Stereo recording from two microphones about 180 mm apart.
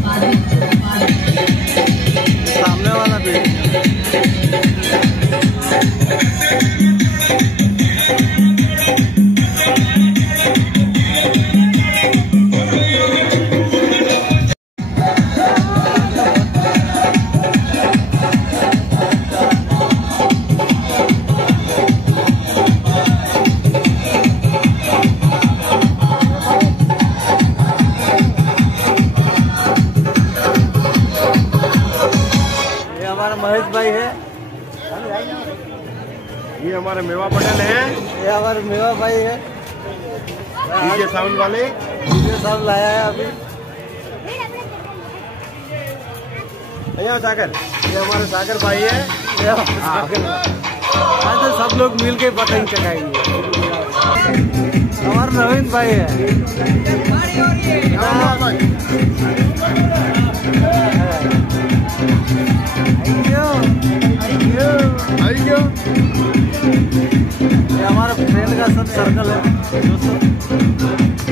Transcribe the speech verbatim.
सामने वाला भी महेश भाई है, ये हमारे मेवा पटेल है, ये हमारे मेवा भाई है, डीजे साउंड वाले डीजे साउंड लाया है अभी। सागर, ये हमारे सागर भाई है, ये सागर। आज तो सब लोग मिल के पतंग चगाएंगे। हमारे नवीन भाई है, ये हमारा फ्रेंड का सब सर्कल है दोस्तों।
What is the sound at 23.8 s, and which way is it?
Music, 35° right (ahead or behind).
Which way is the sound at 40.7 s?
15° left (ahead or behind).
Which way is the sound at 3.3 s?
70° left (ahead or behind).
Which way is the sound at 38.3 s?
20° left (ahead or behind).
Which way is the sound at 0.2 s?
55° left (ahead or behind).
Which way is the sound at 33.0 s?
10° left (ahead or behind).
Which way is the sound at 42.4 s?
10° left (ahead or behind).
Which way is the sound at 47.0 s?
20° left (ahead or behind).